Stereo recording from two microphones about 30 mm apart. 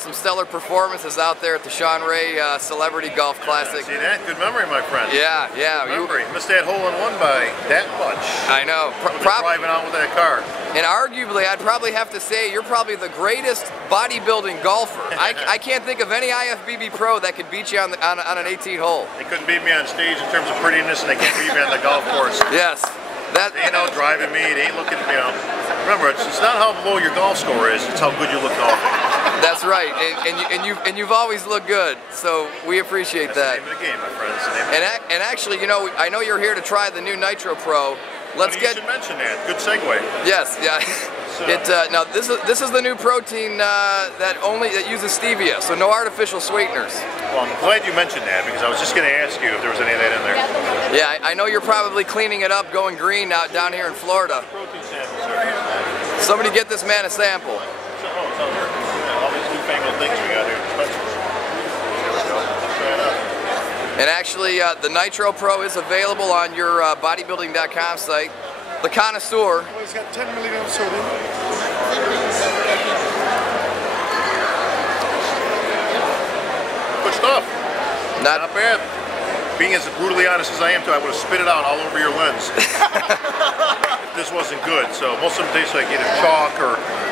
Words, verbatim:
Some stellar performances out there at the Sean Ray uh, Celebrity Golf Classic. See that? Good memory, my friend. Yeah, yeah. Good memory. You missed that hole in one by that much. I know. Pro driving out with that car. And arguably, I'd probably have to say you're probably the greatest bodybuilding golfer. I, I can't think of any I F B B pro that could beat you on, the, on, on an eighteen hole. They couldn't beat me on stage in terms of prettiness, and they can't beat me on the golf course. Yes. That, they ain't out driving me. They ain't looking, you know. Remember, it's, it's not how low your golf score is. It's how good you look golfing. That's right, and, and, you, and, you, and you've always looked good, so we appreciate That's that. That's the name of the game, my friends. The name of and, the game. and actually, you know, I know you're here to try the new Nitro Pro. Let's get. You should mention that. Good segue. Yes, yeah. So. It uh, now this is this is the new protein uh, that only that uses stevia, so no artificial sweeteners. Well, I'm glad you mentioned that because I was just going to ask you if there was any of that in there. Yeah, I, I know you're probably cleaning it up, going green out down here in Florida. Protein sample, sir. Somebody get this man a sample. So, oh, it's out here. All these newfangled things we got here. And actually, uh, the Nitro Pro is available on your uh, bodybuilding dot com site. The Connoisseur. Well, it's got ten milligrams of sodium. Good stuff. Not, Not bad. Being as brutally honest as I am, too, I would have spit it out all over your lens if this wasn't good. So most of them taste like either chalk or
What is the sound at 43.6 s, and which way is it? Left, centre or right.
Speech, left.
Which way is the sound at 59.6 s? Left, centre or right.
Centre.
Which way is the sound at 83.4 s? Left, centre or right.
Right.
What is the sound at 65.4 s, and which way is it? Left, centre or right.
Speech, left.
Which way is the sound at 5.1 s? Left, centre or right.
Left.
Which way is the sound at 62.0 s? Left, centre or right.
Centre.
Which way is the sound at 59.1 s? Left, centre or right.
Centre.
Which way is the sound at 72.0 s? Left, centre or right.
Centre.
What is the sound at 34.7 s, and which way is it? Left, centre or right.
Speech, left.